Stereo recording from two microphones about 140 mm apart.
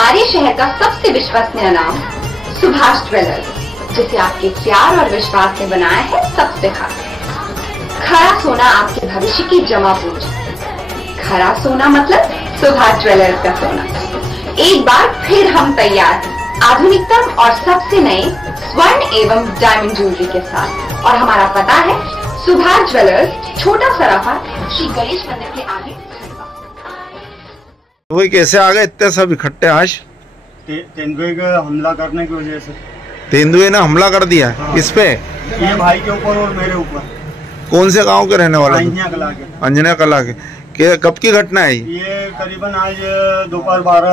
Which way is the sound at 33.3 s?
15° left (ahead or behind).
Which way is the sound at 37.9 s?
20° left (ahead or behind).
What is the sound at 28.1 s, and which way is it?
A man's voice, 15° left (ahead or behind).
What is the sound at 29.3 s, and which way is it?
A man's voice, 10° left (ahead or behind).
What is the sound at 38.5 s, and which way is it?
Speech, 10° right (ahead or behind).